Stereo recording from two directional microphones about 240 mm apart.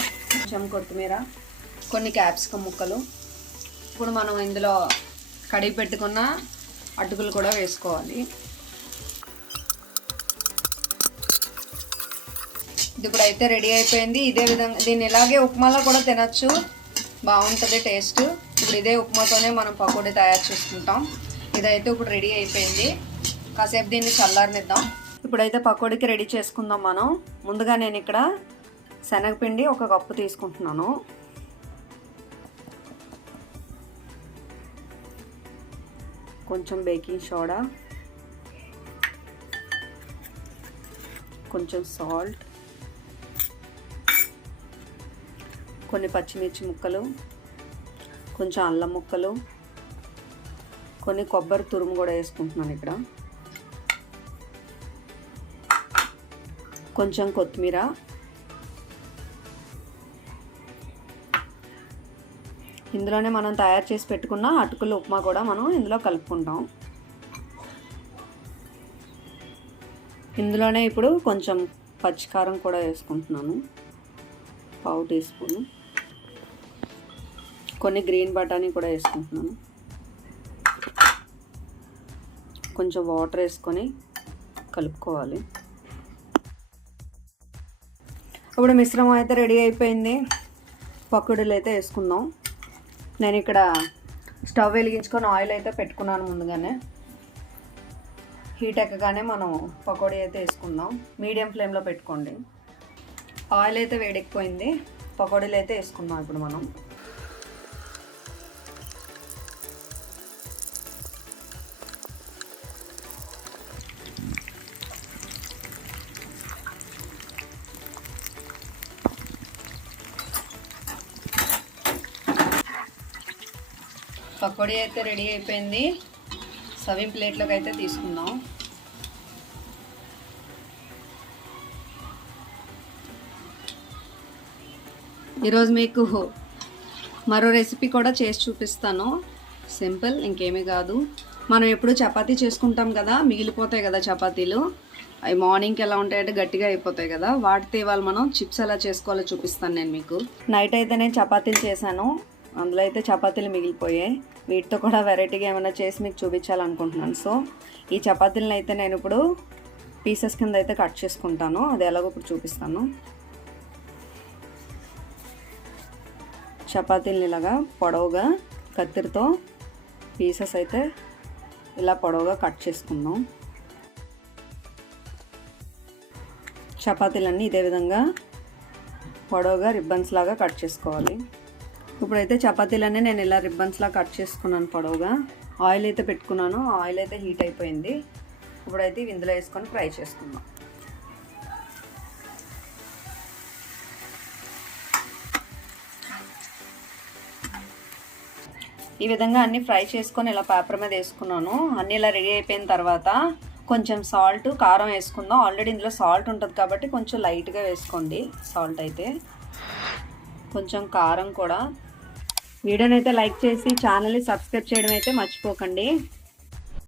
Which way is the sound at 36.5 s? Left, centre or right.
Left.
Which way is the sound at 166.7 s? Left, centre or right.
Left.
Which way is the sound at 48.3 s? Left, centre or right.
Left.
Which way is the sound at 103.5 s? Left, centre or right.
Left.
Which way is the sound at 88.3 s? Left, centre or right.
Left.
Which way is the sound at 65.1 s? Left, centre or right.
Left.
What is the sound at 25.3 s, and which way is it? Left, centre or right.
Speech, left.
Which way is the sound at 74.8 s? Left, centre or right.
Left.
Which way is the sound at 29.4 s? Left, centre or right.
Left.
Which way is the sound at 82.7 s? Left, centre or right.
Left.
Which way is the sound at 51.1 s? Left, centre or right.
Left.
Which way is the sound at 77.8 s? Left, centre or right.
Centre.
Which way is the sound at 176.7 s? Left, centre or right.
Left.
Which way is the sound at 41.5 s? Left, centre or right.
Left.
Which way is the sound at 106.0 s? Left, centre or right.
Left.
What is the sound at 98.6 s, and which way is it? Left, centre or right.
Speech, left.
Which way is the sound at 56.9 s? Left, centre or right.
Left.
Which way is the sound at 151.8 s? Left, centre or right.
Centre.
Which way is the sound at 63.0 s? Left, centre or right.
Left.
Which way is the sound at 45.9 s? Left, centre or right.
Left.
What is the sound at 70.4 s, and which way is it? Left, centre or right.
Speech, left.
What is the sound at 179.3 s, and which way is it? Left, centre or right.
Speech, left.